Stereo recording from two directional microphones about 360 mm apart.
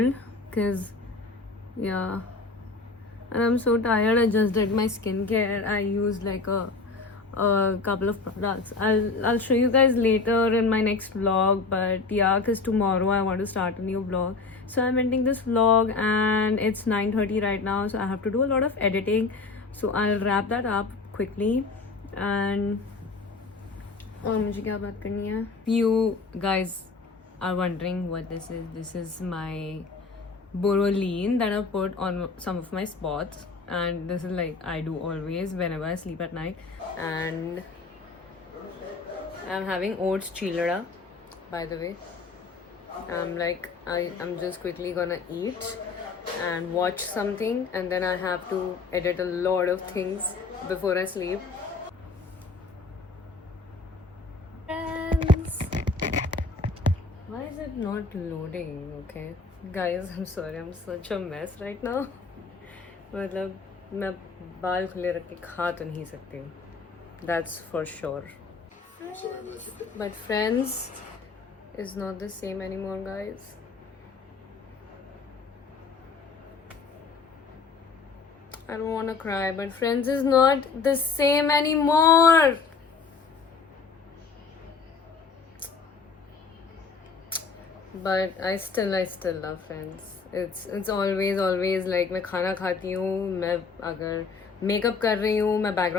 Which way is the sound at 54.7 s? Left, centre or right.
Centre.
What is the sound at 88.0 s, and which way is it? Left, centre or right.
Speech, centre.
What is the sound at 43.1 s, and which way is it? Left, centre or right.
A woman's voice, centre.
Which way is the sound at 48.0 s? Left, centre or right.
Centre.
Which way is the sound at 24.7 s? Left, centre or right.
Left.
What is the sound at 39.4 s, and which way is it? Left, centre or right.
A woman's voice, centre.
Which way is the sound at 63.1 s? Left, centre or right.
Centre.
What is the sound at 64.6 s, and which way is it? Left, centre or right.
Speech, centre.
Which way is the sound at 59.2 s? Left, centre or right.
Centre.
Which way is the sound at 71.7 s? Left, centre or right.
Centre.